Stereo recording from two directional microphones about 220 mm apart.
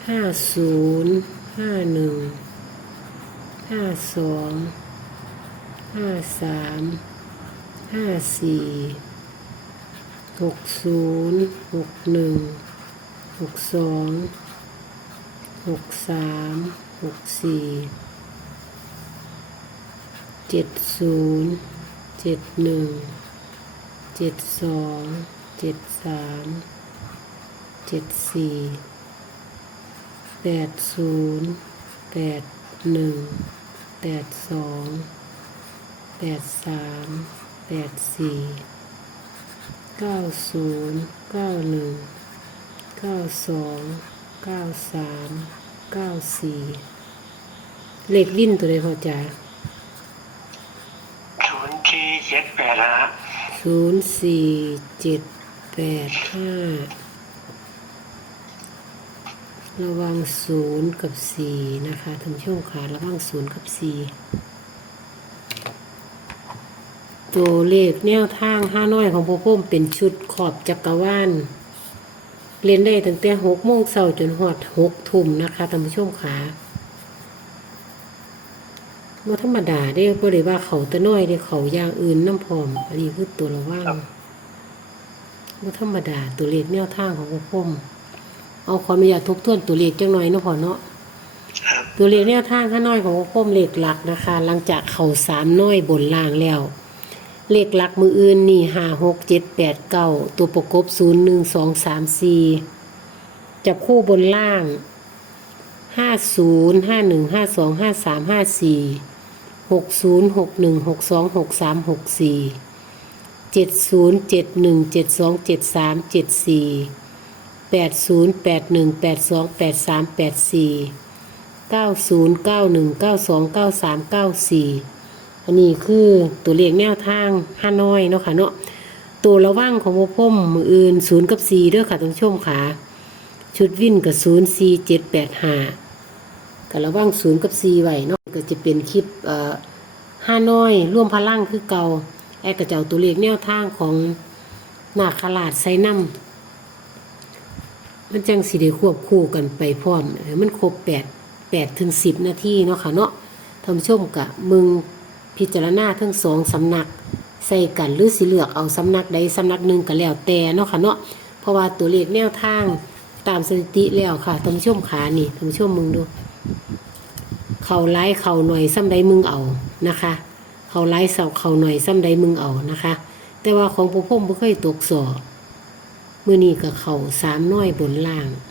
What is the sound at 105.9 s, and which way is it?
Speech, 35° right (ahead or behind).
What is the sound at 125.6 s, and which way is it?
Speech, 20° right (ahead or behind).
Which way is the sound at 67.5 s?
25° right (ahead or behind).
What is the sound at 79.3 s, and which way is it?
Speech, 35° right (ahead or behind).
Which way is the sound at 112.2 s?
35° right (ahead or behind).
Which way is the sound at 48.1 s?
35° right (ahead or behind).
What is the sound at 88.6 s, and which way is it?
Speech, 25° right (ahead or behind).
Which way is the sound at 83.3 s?
35° right (ahead or behind).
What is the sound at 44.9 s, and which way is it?
Speech, 35° right (ahead or behind).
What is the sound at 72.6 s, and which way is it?
Speech, 35° right (ahead or behind).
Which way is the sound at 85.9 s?
35° right (ahead or behind).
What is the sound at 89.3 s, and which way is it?
Speech, 25° right (ahead or behind).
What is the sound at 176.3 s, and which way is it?
A woman's voice, 30° right (ahead or behind).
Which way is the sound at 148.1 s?
40° right (ahead or behind).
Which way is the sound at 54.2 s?
35° right (ahead or behind).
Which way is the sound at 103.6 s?
30° right (ahead or behind).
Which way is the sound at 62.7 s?
35° right (ahead or behind).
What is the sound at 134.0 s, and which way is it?
A woman's voice, 30° right (ahead or behind).